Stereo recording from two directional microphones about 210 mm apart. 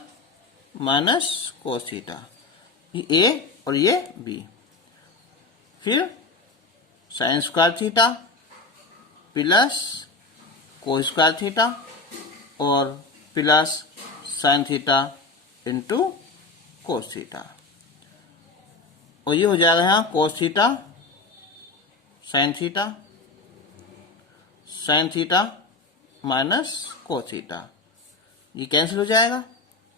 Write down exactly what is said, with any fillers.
Minus cos theta, ये a और ये b। फिर sine square theta plus cos square theta और plus sine theta into cos theta, और ये हो जाएगा यहाँ cos theta sine theta, sine theta minus cos theta, ये कैंसिल हो जाएगा।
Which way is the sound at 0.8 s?
20° left (ahead or behind).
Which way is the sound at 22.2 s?
20° left (ahead or behind).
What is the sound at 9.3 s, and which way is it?
Speech, 20° left (ahead or behind).